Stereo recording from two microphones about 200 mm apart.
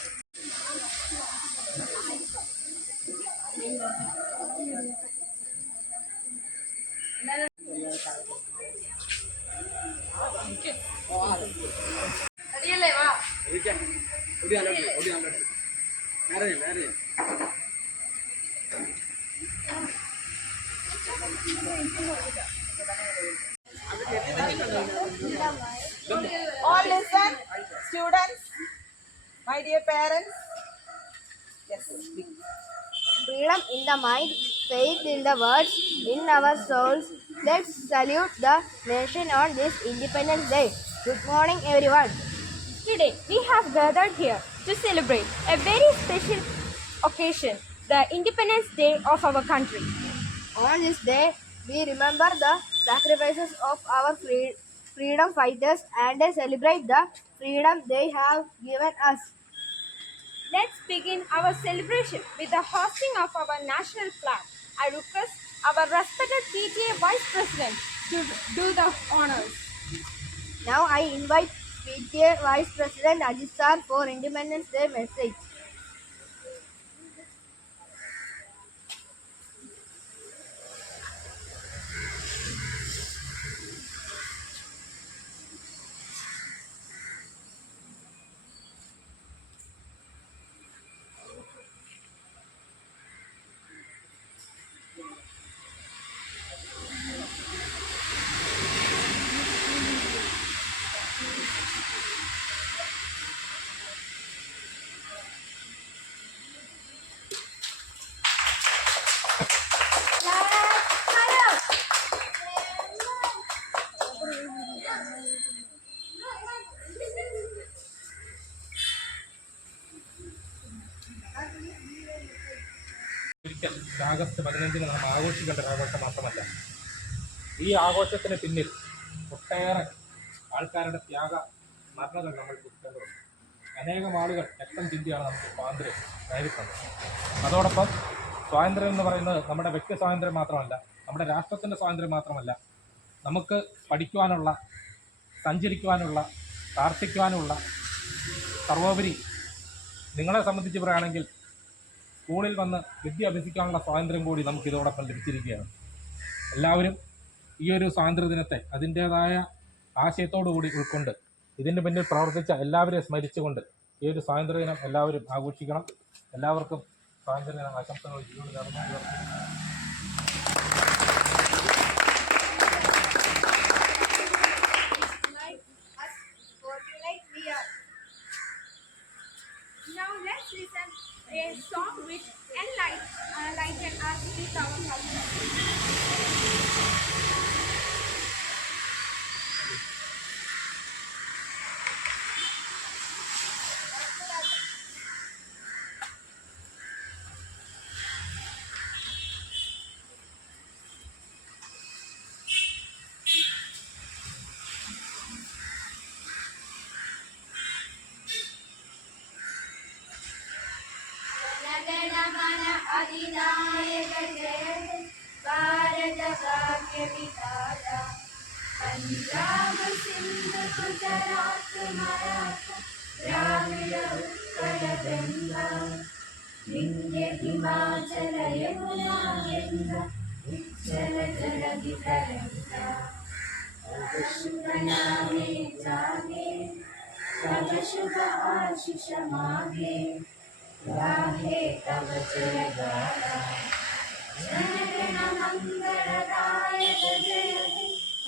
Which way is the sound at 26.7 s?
15° left (ahead or behind).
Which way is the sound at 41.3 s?
10° left (ahead or behind).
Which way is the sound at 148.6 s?
10° left (ahead or behind).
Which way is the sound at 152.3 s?
15° left (ahead or behind).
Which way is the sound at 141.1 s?
40° left (ahead or behind).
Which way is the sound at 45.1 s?
5° right (ahead or behind).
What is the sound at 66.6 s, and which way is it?
Speech, 15° right (ahead or behind).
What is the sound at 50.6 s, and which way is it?
Speech, 55° left (ahead or behind).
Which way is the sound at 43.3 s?
5° right (ahead or behind).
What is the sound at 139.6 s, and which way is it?
Speech, 25° left (ahead or behind).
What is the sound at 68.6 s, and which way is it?
Speech, 40° right (ahead or behind).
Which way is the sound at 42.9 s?
30° right (ahead or behind).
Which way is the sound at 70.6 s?
5° left (ahead or behind).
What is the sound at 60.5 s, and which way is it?
A woman's voice, 5° left (ahead or behind).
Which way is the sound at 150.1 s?
5° left (ahead or behind).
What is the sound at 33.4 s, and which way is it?
Speech, 5° left (ahead or behind).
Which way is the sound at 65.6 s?
5° right (ahead or behind).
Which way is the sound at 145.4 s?
15° left (ahead or behind).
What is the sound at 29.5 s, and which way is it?
A woman's voice, 10° left (ahead or behind).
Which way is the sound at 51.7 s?
10° left (ahead or behind).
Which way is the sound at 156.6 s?
40° left (ahead or behind).